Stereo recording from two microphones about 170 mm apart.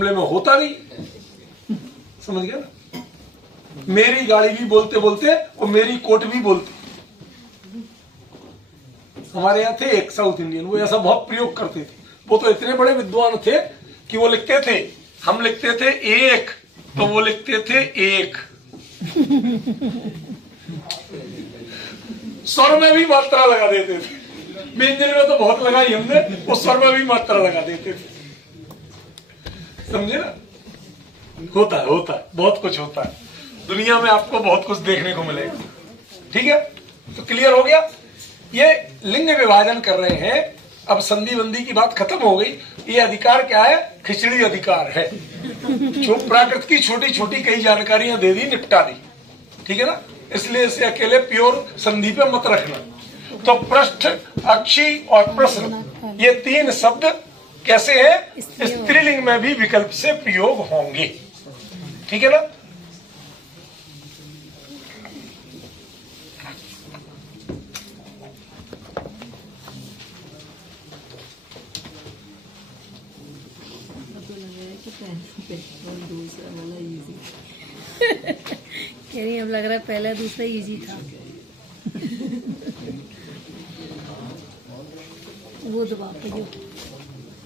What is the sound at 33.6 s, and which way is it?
A man's voice, centre (ahead or behind).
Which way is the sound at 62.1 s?
5° left (ahead or behind).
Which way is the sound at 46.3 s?
10° left (ahead or behind).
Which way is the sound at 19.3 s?
70° right (ahead or behind).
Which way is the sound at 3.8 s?
20° left (ahead or behind).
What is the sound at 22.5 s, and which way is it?
Speech, 15° left (ahead or behind).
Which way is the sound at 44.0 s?
10° left (ahead or behind).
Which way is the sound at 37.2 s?
10° left (ahead or behind).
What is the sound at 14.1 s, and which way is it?
Speech, 10° left (ahead or behind).